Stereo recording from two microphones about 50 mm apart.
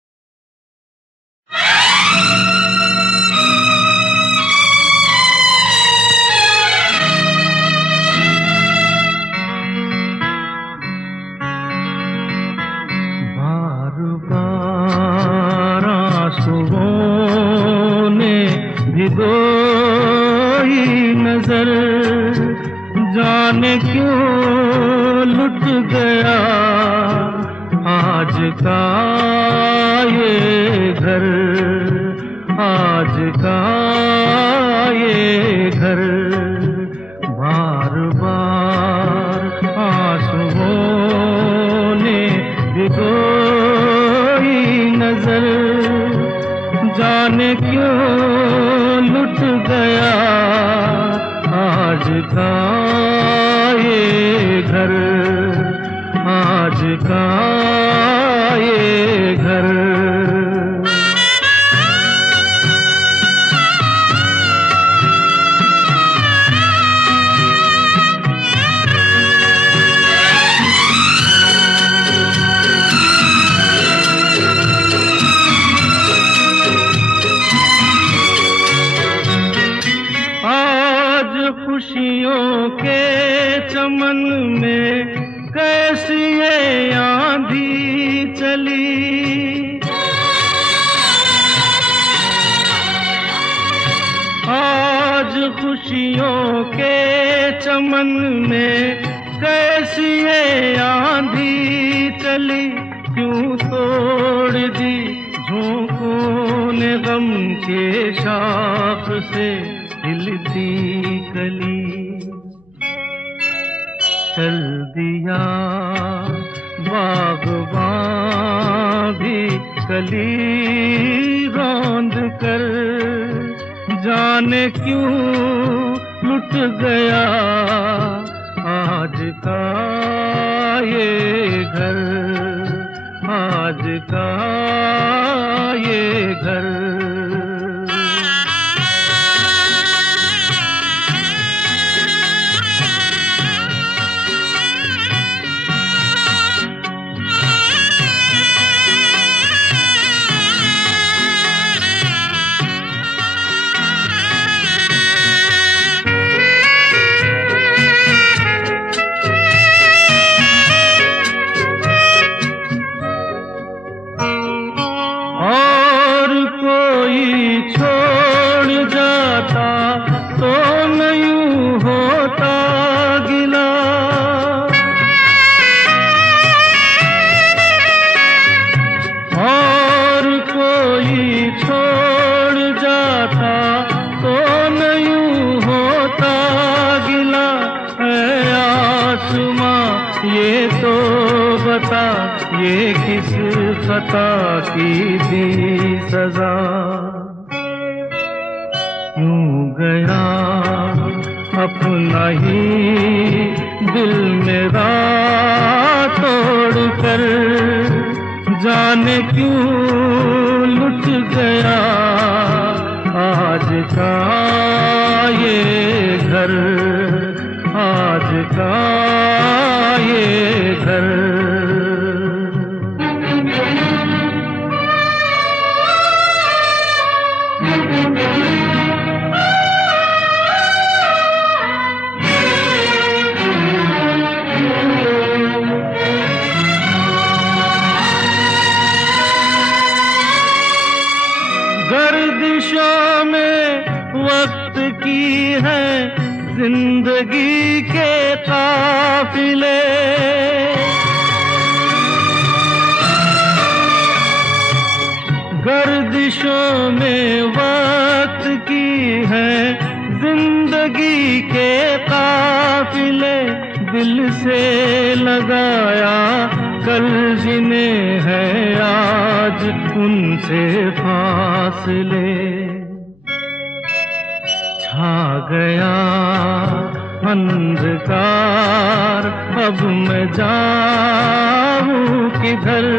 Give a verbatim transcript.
भिगोई नजर जाने क्यों लुट गया आज का ये घर, आज का ये घर। बार बार आंसुओं ने भिगोई नजर जाने क्यों लुट गया आज का ये घर, आज का ये घर। खुशियों के चमन में कैसी ये आंधी चली, आज खुशियों के चमन में कैसी ये आंधी चली। क्यों तोड़ दी झोंकों ने गम के शाख से हिलती कली, चल दिया बागबां भी कली रौंद कर जाने क्यों लुट गया आज का ये घर, आज का ये घर। छोड़ जाता तो न यूं होता गिला, और कोई छोड़ जाता तो न यूं होता गिला। ऐ आसमां ये तो बता ये किस खता की थी सजा। क्यों गया अपना ही दिल मेरा तोड़ कर जाने क्यों लुट गया आज का ये घर, आज का ये घर। गर्दिशों में वक्त की है जिंदगी के काफिले, गर्दिशों में वक्त की है जिंदगी के काफिले। दिल से लगाया कल जिन्हें है आज उनसे फासले। छा गया अंधकार अब मैं जाऊं किधर।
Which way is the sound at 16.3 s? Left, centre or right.
Centre.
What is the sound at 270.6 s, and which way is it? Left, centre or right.
Music, centre.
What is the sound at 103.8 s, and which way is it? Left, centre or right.
Music, centre.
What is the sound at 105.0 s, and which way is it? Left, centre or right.
Music of bollywood, right.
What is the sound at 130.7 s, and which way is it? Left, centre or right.
Music, centre.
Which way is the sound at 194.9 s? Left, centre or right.
Centre.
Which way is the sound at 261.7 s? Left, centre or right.
Centre.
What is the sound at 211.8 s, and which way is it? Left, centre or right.
Music, centre.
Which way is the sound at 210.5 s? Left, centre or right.
Centre.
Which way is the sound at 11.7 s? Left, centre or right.
Centre.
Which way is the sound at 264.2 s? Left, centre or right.
Right.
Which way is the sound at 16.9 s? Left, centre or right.
Centre.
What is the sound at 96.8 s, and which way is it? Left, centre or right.
Music, centre.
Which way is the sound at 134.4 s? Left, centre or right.
Centre.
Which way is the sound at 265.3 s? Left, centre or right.
Centre.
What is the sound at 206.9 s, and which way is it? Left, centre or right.
Music, centre.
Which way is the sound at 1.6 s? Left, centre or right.
Centre.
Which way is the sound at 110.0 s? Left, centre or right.
Centre.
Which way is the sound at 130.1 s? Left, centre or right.
Centre.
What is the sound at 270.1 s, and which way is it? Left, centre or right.
Music, right.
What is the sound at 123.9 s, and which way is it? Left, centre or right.
Music, centre.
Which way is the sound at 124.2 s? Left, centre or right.
Centre.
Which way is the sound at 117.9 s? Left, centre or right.
Right.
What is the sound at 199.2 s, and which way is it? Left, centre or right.
Music, right.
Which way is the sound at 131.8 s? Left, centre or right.
Right.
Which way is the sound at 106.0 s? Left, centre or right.
Centre.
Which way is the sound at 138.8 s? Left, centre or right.
Centre.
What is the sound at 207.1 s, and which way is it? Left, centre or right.
Music, centre.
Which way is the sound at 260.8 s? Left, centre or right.
Centre.